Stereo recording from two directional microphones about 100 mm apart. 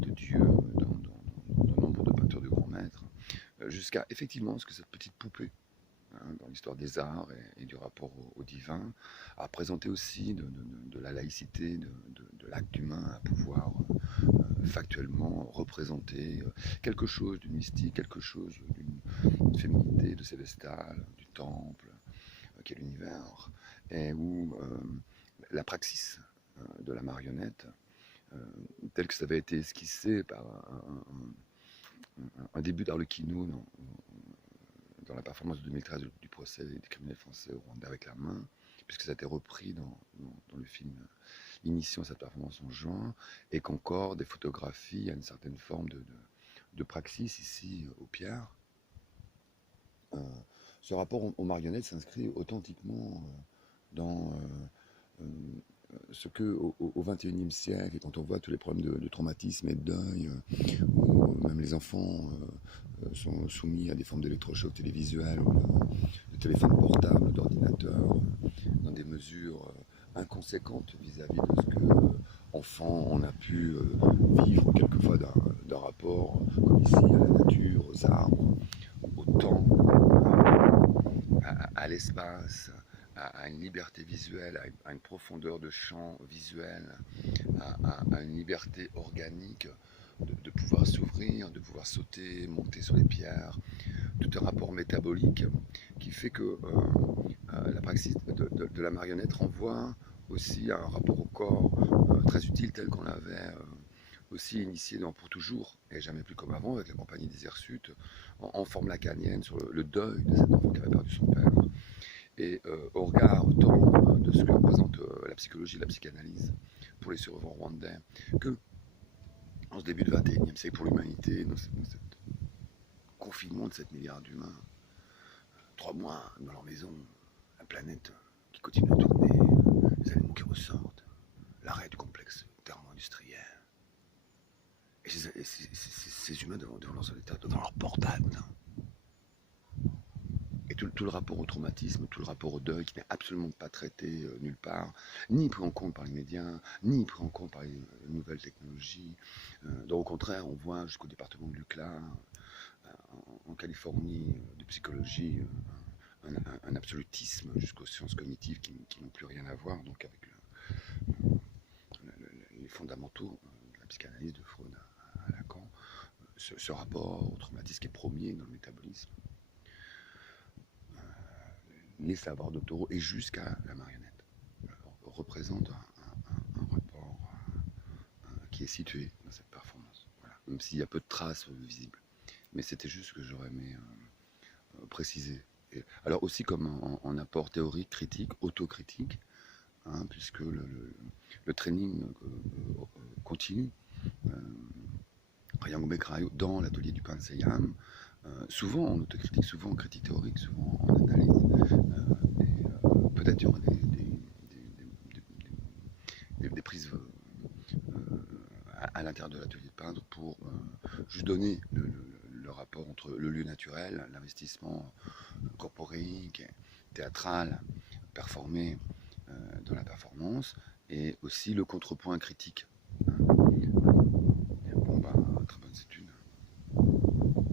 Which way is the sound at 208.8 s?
5° left (ahead or behind).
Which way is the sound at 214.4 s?
10° left (ahead or behind).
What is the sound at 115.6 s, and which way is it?
Speech, 25° left (ahead or behind).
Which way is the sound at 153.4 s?
15° left (ahead or behind).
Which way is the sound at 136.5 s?
5° right (ahead or behind).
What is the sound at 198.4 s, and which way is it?
Speech, 15° left (ahead or behind).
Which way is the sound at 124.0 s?
Centre (ahead or behind).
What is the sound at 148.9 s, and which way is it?
Speech, 30° left (ahead or behind).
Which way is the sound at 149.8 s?
15° left (ahead or behind).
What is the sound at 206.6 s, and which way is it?
Speech, 20° left (ahead or behind).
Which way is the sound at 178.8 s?
15° left (ahead or behind).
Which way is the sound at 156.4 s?
5° right (ahead or behind).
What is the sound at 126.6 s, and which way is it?
Speech, 15° left (ahead or behind).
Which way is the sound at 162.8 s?
15° left (ahead or behind).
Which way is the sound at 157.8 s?
20° left (ahead or behind).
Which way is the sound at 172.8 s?
25° left (ahead or behind).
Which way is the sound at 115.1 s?
5° left (ahead or behind).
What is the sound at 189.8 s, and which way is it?
Speech, 5° right (ahead or behind).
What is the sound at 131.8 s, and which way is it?
Speech, 20° left (ahead or behind).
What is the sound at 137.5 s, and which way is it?
Speech, 10° right (ahead or behind).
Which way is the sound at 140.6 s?
15° left (ahead or behind).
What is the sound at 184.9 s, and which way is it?
Speech, 20° left (ahead or behind).